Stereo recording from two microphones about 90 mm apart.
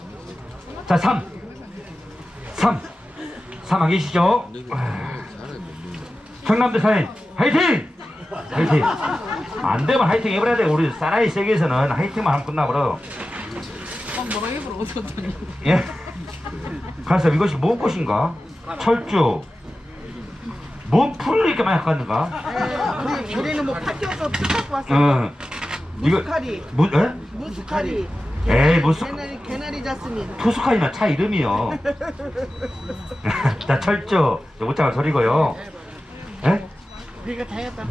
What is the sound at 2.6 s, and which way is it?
Speech, 5° right (ahead or behind).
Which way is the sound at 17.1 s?
5° right (ahead or behind).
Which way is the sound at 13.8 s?
15° right (ahead or behind).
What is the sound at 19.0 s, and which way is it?
Speech, 5° right (ahead or behind).